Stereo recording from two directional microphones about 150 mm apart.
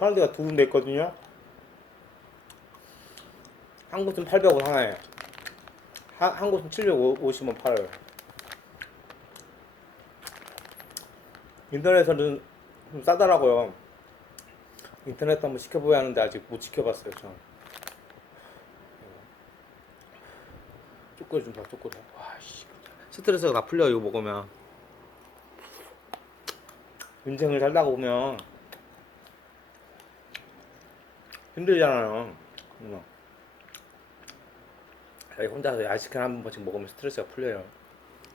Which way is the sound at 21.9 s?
10° left (ahead or behind).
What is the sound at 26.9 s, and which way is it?
Speech, 15° left (ahead or behind).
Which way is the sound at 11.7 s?
15° left (ahead or behind).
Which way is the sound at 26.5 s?
Centre (ahead or behind).